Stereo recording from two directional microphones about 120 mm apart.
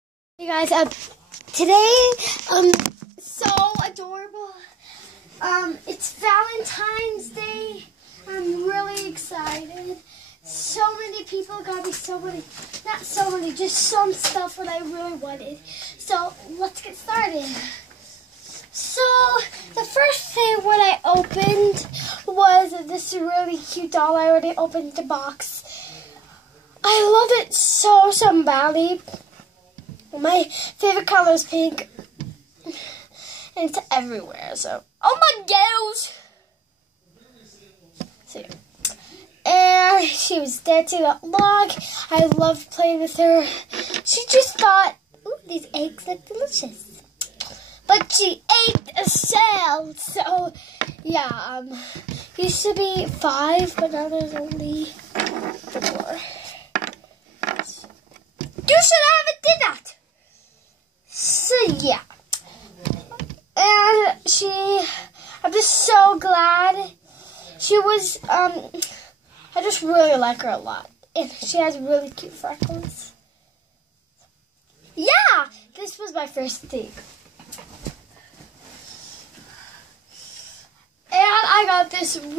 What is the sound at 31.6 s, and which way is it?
A woman's voice, 25° left (ahead or behind).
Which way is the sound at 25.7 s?
15° right (ahead or behind).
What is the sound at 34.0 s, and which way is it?
Speech, 5° right (ahead or behind).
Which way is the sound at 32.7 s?
30° left (ahead or behind).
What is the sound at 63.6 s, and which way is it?
Speech, 15° right (ahead or behind).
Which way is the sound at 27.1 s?
30° left (ahead or behind).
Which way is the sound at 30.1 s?
30° left (ahead or behind).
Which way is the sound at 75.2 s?
35° left (ahead or behind).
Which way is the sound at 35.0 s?
25° left (ahead or behind).